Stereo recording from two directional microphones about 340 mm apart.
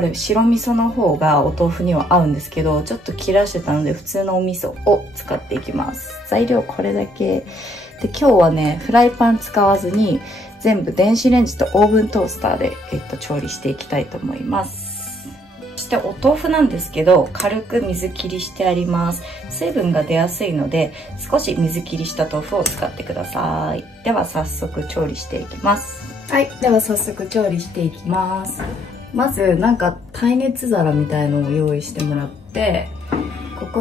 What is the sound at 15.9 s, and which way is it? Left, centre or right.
A woman's voice, centre.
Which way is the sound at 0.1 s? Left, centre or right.
Centre.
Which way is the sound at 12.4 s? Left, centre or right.
Left.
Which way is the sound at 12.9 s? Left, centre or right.
Centre.